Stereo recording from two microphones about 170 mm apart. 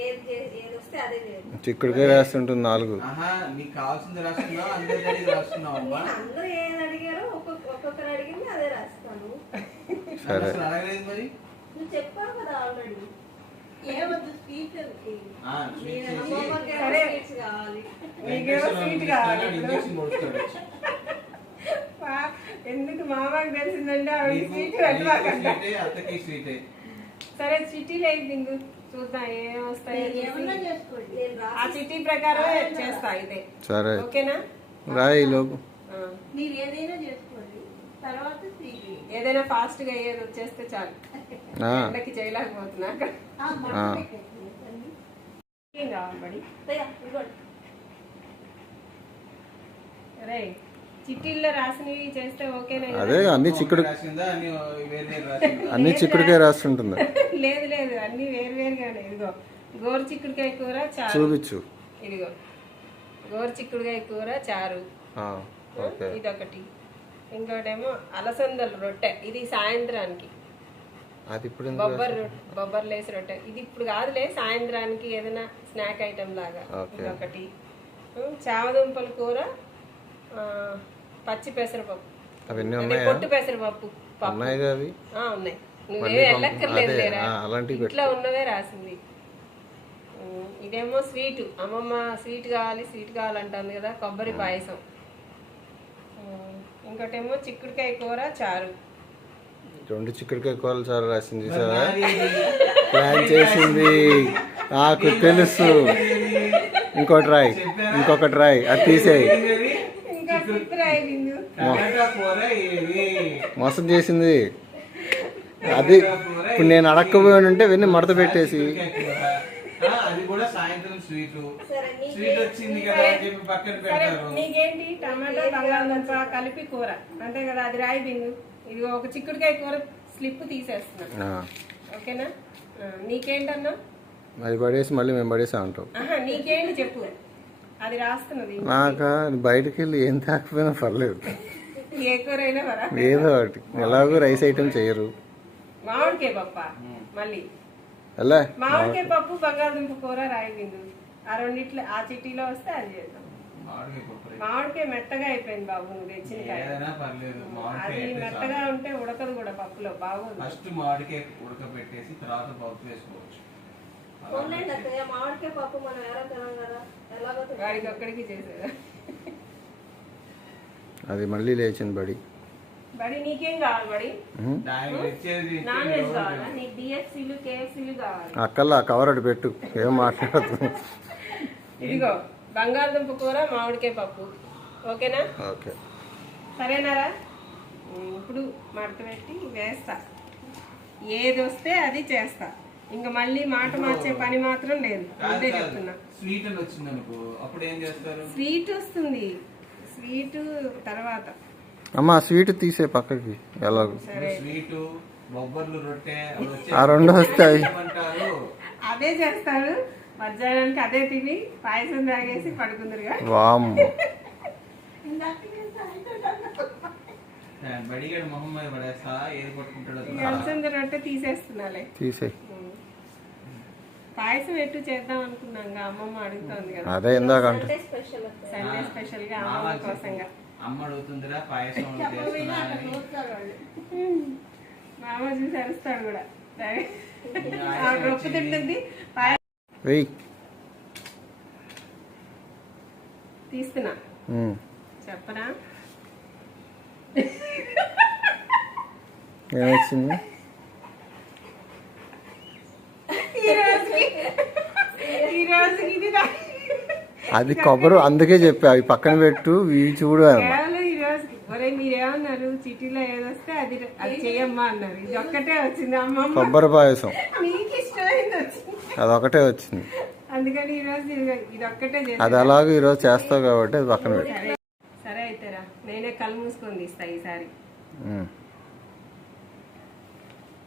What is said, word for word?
చిక్కుడుకాయ రాస్తుంటుంది నాలుగు. మీకు కావాల్సింది రాస్తున్నావు, అందరికి రాస్తున్నావు అమ్మా. అందరూ ఏది అడిగారో ఒక్కొక్కరు అడిగింది అదే రాస్తాను. సరే అడగలేదు మరి, నువ్వు చెప్పావు కదా ఆల్రెడీ. ఏమొద్దు స్వీట్ కావాలి, ఎందుకు మామకి తెలిసిందంటే అత్తకి స్వీట్. సరే చిట్టీలు అయిపోయింది, చూద్దాం ఏం వస్తాయి. ఆ చిట్టి ప్రకారం చేస్తా అయితే. సరే ఓకేనా? రాయి లోపు మీరు ఏదైనా చేసుకోండి, తర్వాత ఏదైనా ఫాస్ట్ గా అయ్యేది వచ్చేస్తే చాలు. ఎండకి చేయలేకపోతున్నా. ఏం కావాలి రే? చిట్టీల్లో రాసినవి చేస్తే ఓకేనా? అదే అన్ని చిక్కుడు అన్ని చిక్కుడుకాయ రాస్తుంటుందా? లేదు లేదు, అన్ని వేరు వేరుగానే. ఇదిగో గోరు చిక్కుడుకాయ కూర చారు చూపించు. ఇదిగో గోరు చిక్కుడుకాయ కూర చారు, ఇదొకటి. ఇంకోటేమో అలసందలు రొట్టె, ఇది సాయంత్రానికి. బొబ్బర్ బొబ్బర్ లేసి రొట్టె, ఇది ఇప్పుడు కాదులే, సాయంత్రానికి ఏదైనా స్నాక్ ఐటమ్ లాగా. ఇదొకటి. చామదుంపల కూర, పచ్చి పెసరపప్పు, పొట్టు పెసరపప్పు ఉన్నాయి. నువ్వే వెళ్ళక్కర్లేదు, ఇట్లా ఉన్నవే రాసింది. ఇదేమో స్వీట్, అమ్మమ్మ స్వీట్ కావాలి స్వీట్ కావాలంటుంది కదా, కొబ్బరి పాయసం. ఇంకోటేమో చిక్కుడుకాయ కూర చారు. రెండు చిక్కుడుకాయ కూరలు చారు రాసింది, ప్లాన్ చేసింది నాకు తెలుసు. ఇంకోటి రాయి, ఇంకొకటి రాయి, అది తీసేయి. మోసం చేసింది అది. ఇప్పుడు నేను అడక్కపోయి ఉంటే వెన్నీ మడత పెట్టేసి నీకేంటి టమాటా బంగాళదుంప కలిపి కూర అంతే కదా, అది రాయి బిందు. ఇది ఒక చిక్కుడుకాయ కూర స్లిప్ తీసేస్తున్నా, ఓకేనా? నీకేంటన్నా? అది పడేసి మళ్ళీ మేము పడేసా అంటాం. నీకేంటి చెప్పు, అది రాస్తున్నది. నాకా బయటకు వెళ్ళి ఏం తాకపోయినా పర్లేదు, ఏ కూర అయినా ఏదో ఒకటి. ఎలాగో రైస్ ఐటమ్ చేయరు. మామిడికాయ పప్ప, మళ్ళీ మామిడికాయ పప్పు బంగాళదుంప కూర రాయిపోయింది. ఆ రెండిట్లో ఆ చిట్టీలో వస్తే అది చేద్దాం. మామిడికాయ మెత్తగా అయిపోయింది బాబు, నువ్వు తెచ్చిన కాయ. అది మెత్తగా ఉంటే ఉడకదు కూడా పప్పులో, బాగుంది. ఫస్ట్ మామిడికాయ ఉడకబెట్టేసి తర్వాత పప్పు వేసుకోవచ్చు. మామిడికాయ పప్పు మనం ఎలా తినాలి కదా, వాడికి ఒక్కడికి చేసేదా? అది మళ్ళీ లేచింది బడి. బడి నీకేం కావాలి బడి? నాన్ వెజ్ కావాలా నీకు? డిఎఫ్సీలు కేఎఫ్సీలు కావాలి? అక్కల్లా కవర్ అటు పెట్టు, ఏం మాట్లాడుతుంది. ఇదిగో బంగాళదుంప కూర మామిడికాయ పప్పు, ఓకేనా? ఓకే సరేనారా? ఇప్పుడు మడత పెట్టి వేస్తా, ఏది వస్తే అది చేస్తా. ఇంకా మళ్ళీ మాట మార్చే పని మాత్రం లేదు, అదే చెప్తున్నా. స్వీట్ స్వీట్ వస్తుంది, స్వీట్ తర్వాత. అమ్మా స్వీట్ తీసే పక్కకి. ఎలా ఆ రెండు వస్తాయి, అదే చేస్తాడు. మధ్యాహ్నానికి అదే తిని పాయసం తాగేసి పడుకుందరుగా. అలసంద రొట్టె తీసేస్తున్నాలే, తీసే. పాయసం ఎట్టు చేద్దాం అనుకున్నాం, అమ్మమ్మ అడుగుతుంది కదా. అదే ఇందాక సండే స్పెషల్ గా అమ్మమ్మ కోసంగా అమ్మ అడుగుతుందిరా పాయసం. మామ చూసి అరుస్తాడు కూడా, రొప్పు తింటుంది. తీస్తున్నా చెప్పనా? ఏమొచ్చింది? అది కొబ్బరి, అందుకే చెప్పా అవి పక్కన పెట్టు, ఇవి చూడు. ఈ రోజుకి మీరేమన్నారు, చిటీలో ఏదొస్తే అది అది చెయ్యమ్మా అన్నారు. ఇది ఒక్కటే వచ్చింది అమ్మ, కొబ్బరి పాయసం. మీకు ఇష్టమైంది వచ్చింది, అదొకటే వచ్చింది. అందుకని ఈ రోజు ఇది ఒక్కటే. అది అలాగే ఈ రోజు చేస్తావు కాబట్టి అది పక్కన పెట్టు. సరే అయితేరా, నేనే కళ్ళు మూసుకొని తీస్తా ఈసారి.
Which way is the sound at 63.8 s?
15° right (ahead or behind).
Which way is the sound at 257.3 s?
5° right (ahead or behind).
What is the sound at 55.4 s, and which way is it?
Speech, 15° right (ahead or behind).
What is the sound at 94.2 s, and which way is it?
Speech, 10° right (ahead or behind).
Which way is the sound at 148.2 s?
Centre (ahead or behind).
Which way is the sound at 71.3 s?
5° right (ahead or behind).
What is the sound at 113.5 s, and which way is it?
Speech, centre (ahead or behind).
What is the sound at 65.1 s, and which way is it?
A woman's voice, 5° right (ahead or behind).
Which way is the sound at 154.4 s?
10° right (ahead or behind).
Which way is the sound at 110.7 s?
10° right (ahead or behind).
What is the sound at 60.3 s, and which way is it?
A woman's voice, 10° right (ahead or behind).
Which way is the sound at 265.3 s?
10° right (ahead or behind).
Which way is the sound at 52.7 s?
15° right (ahead or behind).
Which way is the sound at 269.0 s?
10° left (ahead or behind).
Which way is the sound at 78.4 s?
15° right (ahead or behind).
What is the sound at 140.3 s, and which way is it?
A woman's voice, 15° right (ahead or behind).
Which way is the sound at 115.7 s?
Centre (ahead or behind).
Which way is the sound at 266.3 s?
5° left (ahead or behind).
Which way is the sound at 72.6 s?
20° right (ahead or behind).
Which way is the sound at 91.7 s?
10° right (ahead or behind).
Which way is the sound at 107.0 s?
Centre (ahead or behind).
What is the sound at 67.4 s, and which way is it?
A woman's voice, 15° right (ahead or behind).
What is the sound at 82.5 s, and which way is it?
Speech, 5° right (ahead or behind).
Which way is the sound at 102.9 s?
5° right (ahead or behind).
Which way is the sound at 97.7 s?
10° right (ahead or behind).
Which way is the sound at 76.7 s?
5° right (ahead or behind).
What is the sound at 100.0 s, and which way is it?
Speech, 5° right (ahead or behind).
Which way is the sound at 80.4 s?
15° right (ahead or behind).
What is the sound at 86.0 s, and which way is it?
Speech, centre (ahead or behind).